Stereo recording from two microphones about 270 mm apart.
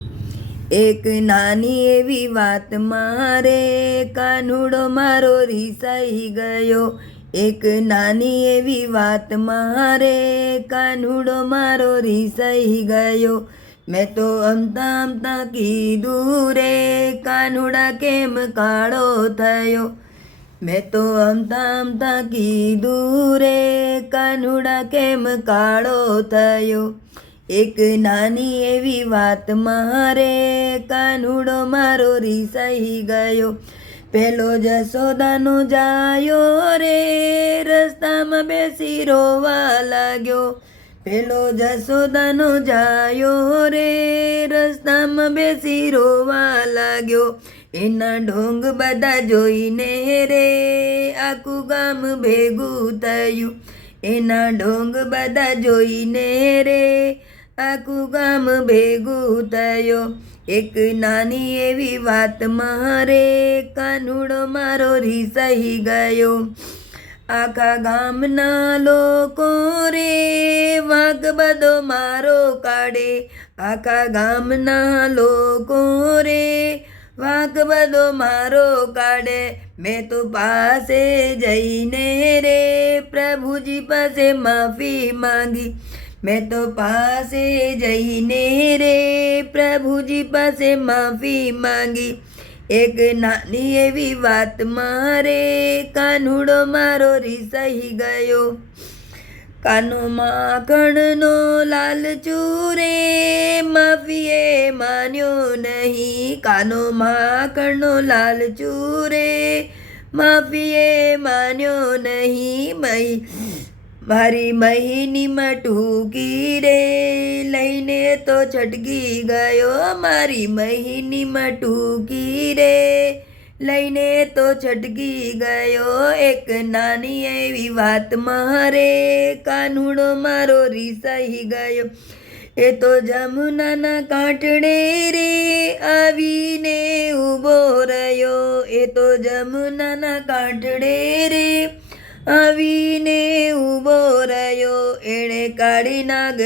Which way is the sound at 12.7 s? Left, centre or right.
Centre.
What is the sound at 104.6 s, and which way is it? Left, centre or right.
Speech, centre.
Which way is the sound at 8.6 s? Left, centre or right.
Centre.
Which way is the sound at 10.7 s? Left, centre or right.
Centre.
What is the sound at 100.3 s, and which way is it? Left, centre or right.
Music, centre.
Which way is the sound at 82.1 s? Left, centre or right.
Centre.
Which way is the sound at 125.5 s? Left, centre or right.
Centre.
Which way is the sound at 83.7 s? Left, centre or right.
Centre.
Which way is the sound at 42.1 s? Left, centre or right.
Centre.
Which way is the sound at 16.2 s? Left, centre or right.
Centre.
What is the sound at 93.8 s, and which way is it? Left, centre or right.
Music, centre.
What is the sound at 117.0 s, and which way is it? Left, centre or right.
Speech, centre.